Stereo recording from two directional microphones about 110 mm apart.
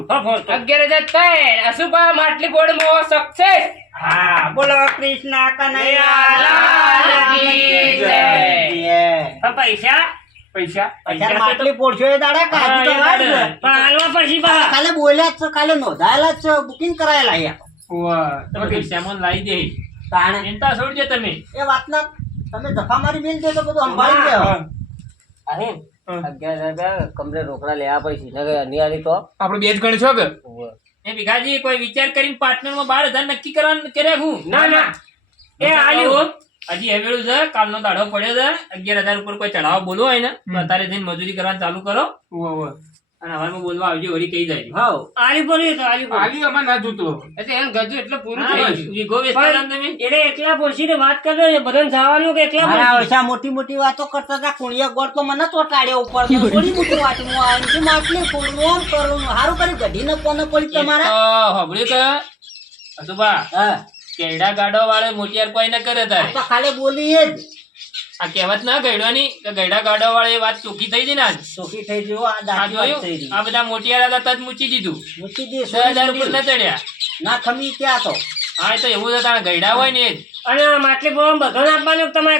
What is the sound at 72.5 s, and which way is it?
Speech, centre (ahead or behind).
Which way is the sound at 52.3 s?
90° right.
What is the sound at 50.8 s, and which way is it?
Speech, 60° right (ahead or behind).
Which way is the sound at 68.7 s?
5° right (ahead or behind).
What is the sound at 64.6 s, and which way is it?
Speech, centre (ahead or behind).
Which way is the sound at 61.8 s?
Centre (ahead or behind).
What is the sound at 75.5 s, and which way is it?
Speech, centre (ahead or behind).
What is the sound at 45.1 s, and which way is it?
A man's voice, 70° right (ahead or behind).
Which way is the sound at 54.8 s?
10° left (ahead or behind).